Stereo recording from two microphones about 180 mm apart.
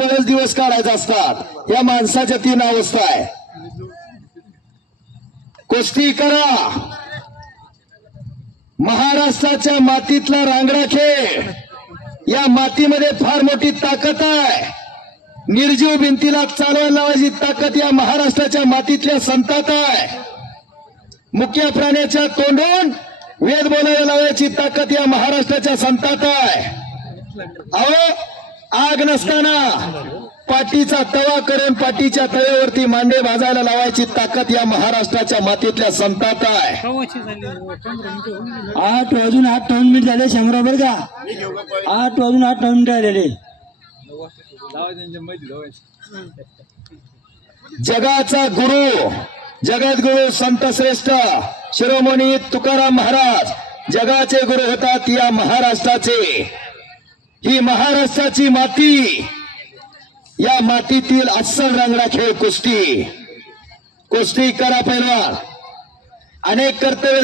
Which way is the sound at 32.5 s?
55° right (ahead or behind).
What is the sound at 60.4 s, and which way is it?
A man's voice, 45° left (ahead or behind).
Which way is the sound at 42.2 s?
40° left (ahead or behind).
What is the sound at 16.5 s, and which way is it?
A man's voice, 25° right (ahead or behind).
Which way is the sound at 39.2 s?
45° left (ahead or behind).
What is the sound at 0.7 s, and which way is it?
A man's voice, 50° left (ahead or behind).